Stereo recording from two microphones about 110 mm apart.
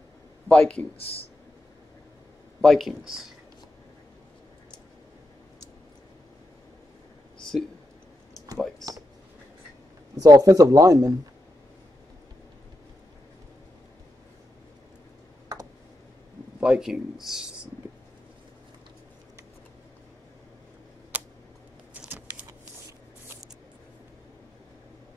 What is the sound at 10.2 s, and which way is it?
Speech, 30° right (ahead or behind).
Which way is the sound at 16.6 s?
5° right (ahead or behind).